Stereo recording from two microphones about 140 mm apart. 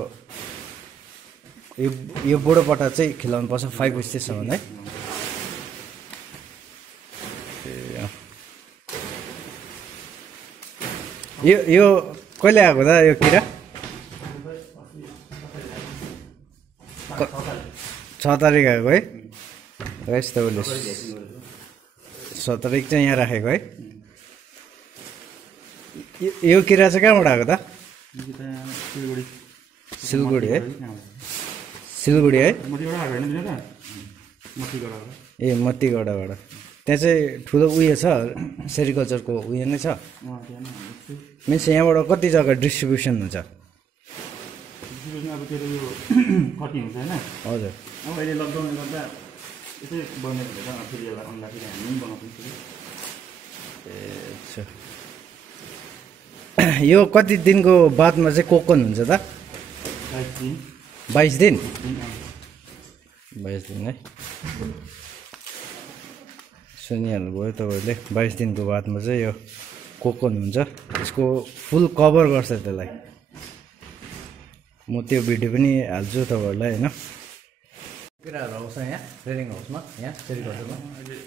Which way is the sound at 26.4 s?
15° left (ahead or behind).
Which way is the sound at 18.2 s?
10° left (ahead or behind).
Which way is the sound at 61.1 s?
20° left (ahead or behind).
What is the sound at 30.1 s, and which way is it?
Speech, 10° left (ahead or behind).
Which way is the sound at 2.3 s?
5° right (ahead or behind).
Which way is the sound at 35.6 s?
10° left (ahead or behind).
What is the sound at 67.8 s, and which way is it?
Speech, 5° left (ahead or behind).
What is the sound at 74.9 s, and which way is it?
Speech, 10° left (ahead or behind).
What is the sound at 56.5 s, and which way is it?
A man's voice, 10° left (ahead or behind).